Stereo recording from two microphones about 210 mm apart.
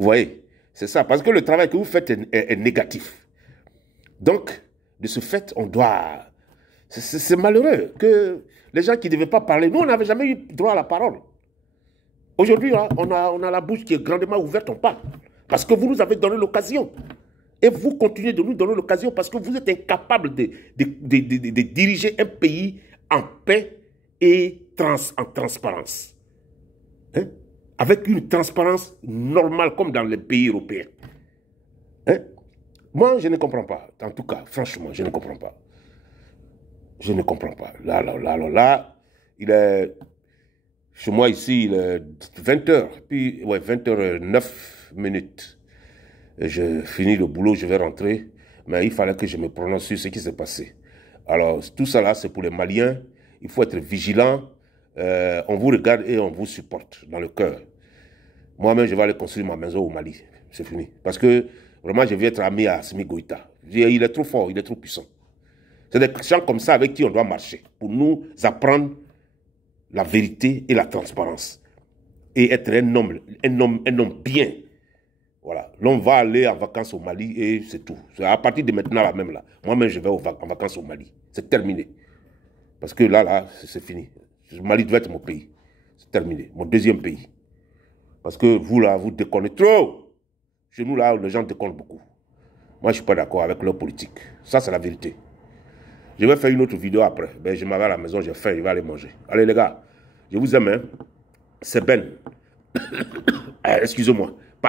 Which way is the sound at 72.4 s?
40° right (ahead or behind).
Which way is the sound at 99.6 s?
15° left (ahead or behind).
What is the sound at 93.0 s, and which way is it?
Speech, 40° right (ahead or behind).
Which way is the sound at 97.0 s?
15° left (ahead or behind).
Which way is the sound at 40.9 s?
15° left (ahead or behind).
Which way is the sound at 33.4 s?
45° right (ahead or behind).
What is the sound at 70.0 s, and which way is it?
Speech, 40° right (ahead or behind).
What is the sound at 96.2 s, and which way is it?
Speech, 45° right (ahead or behind).